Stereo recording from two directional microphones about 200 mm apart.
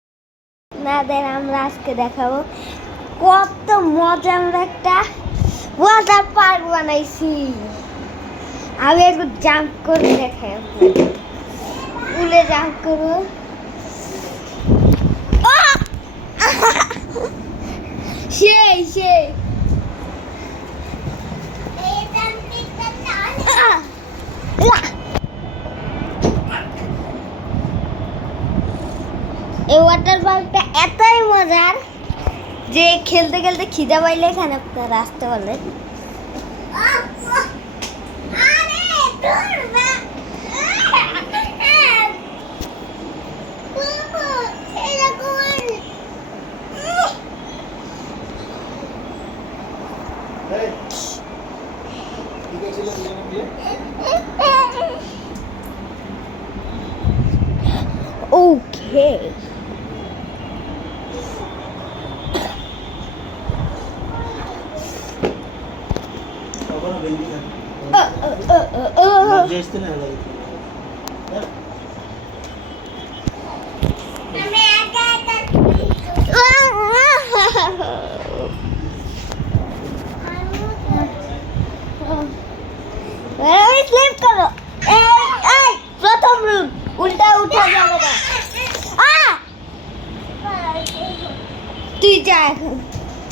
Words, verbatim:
আপনাদের আমরা আজকে দেখাবো কত মজা আমরা একটা ওয়াটার পার্ক বানাইছি। আমি একটু জাম্প করে দেখাই, পুলে জাম্প করবো। সেই সেই এই ওয়াটার পার্কটা এতই মজার যে খেলতে খেলতে খিদা পাইলে এখানে আপনারা আসতে পারলেন। Okay. প্রথম রুম উল্টা উঠা যাবে না। তুই যা এখন।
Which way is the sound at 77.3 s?
25° left (ahead or behind).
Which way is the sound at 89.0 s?
15° left (ahead or behind).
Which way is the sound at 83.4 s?
25° left (ahead or behind).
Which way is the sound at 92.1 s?
45° right (ahead or behind).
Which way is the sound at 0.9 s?
5° left (ahead or behind).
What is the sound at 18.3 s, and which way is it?
A woman's voice, 40° left (ahead or behind).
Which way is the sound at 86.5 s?
Centre (ahead or behind).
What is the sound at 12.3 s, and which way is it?
A child's voice, 5° left (ahead or behind).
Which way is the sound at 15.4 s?
10° left (ahead or behind).